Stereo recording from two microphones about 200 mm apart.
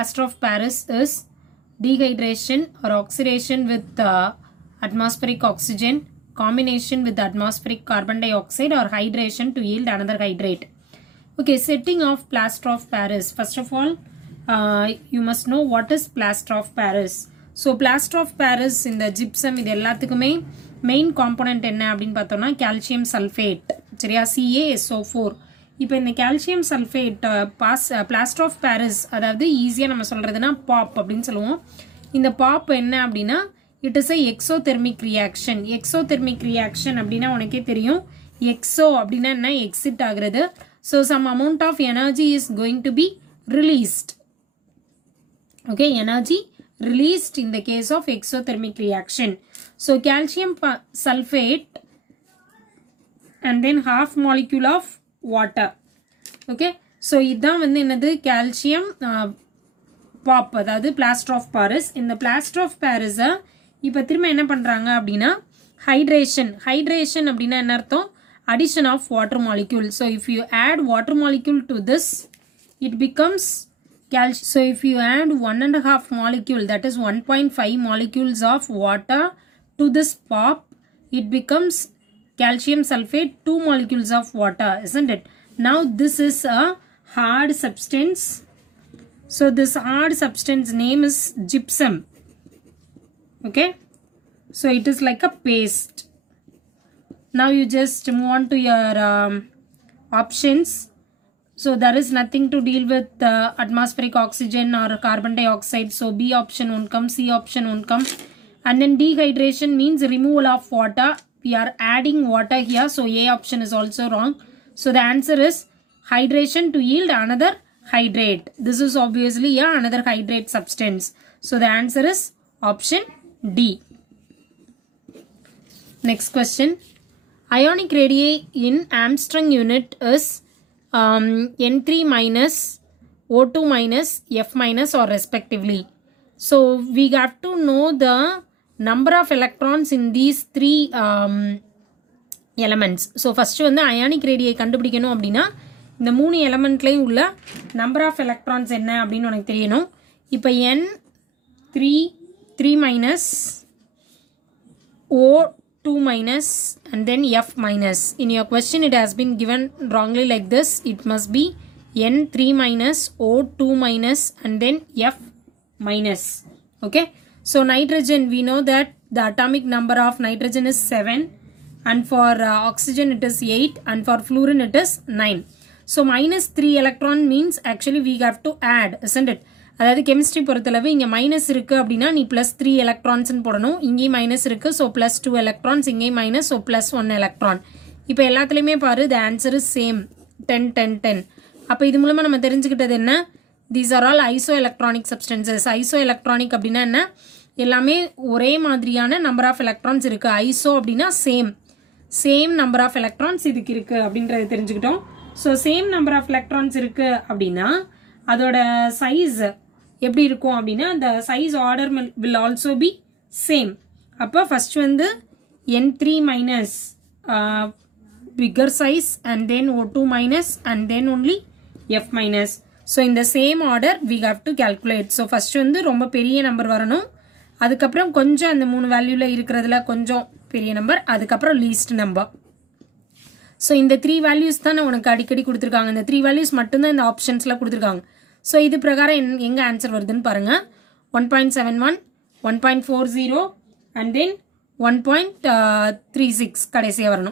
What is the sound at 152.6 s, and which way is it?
A woman's voice, 60° right (ahead or behind).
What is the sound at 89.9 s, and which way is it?
A woman's voice, 60° right (ahead or behind).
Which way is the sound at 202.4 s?
55° right (ahead or behind).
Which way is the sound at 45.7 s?
55° right (ahead or behind).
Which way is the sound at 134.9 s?
55° right (ahead or behind).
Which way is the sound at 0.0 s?
55° right (ahead or behind).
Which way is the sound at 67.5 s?
55° right (ahead or behind).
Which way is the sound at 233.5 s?
60° right (ahead or behind).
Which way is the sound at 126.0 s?
50° right (ahead or behind).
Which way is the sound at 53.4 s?
55° right (ahead or behind).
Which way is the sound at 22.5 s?
55° right (ahead or behind).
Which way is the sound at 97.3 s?
55° right (ahead or behind).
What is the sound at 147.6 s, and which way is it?
A woman's voice, 55° right (ahead or behind).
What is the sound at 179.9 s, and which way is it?
A woman's voice, 55° right (ahead or behind).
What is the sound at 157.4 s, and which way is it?
A woman's voice, 60° right (ahead or behind).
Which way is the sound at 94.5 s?
60° right (ahead or behind).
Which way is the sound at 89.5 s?
65° right (ahead or behind).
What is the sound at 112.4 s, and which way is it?
Speech, 55° right (ahead or behind).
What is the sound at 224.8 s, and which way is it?
Speech, 55° right (ahead or behind).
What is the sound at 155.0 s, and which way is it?
A woman's voice, 60° right (ahead or behind).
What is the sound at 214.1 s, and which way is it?
A woman's voice, 60° right (ahead or behind).